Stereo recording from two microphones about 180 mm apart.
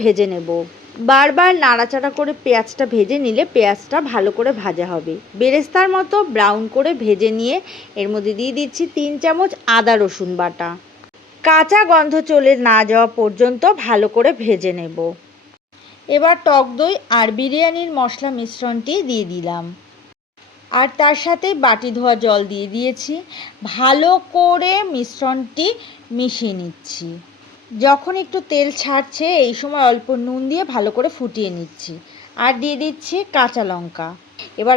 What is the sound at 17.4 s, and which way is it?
Speech, 25° left (ahead or behind).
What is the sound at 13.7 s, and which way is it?
Speech, 50° right (ahead or behind).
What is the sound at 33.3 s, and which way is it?
A woman's voice, 25° left (ahead or behind).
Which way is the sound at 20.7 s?
25° left (ahead or behind).